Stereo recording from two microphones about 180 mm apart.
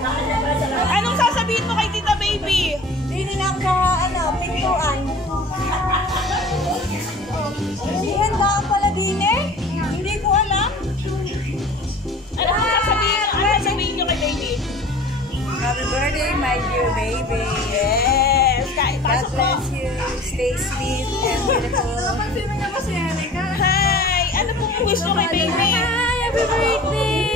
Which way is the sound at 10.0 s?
40° left (ahead or behind).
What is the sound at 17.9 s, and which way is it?
Music, 60° left (ahead or behind).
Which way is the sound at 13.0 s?
60° left (ahead or behind).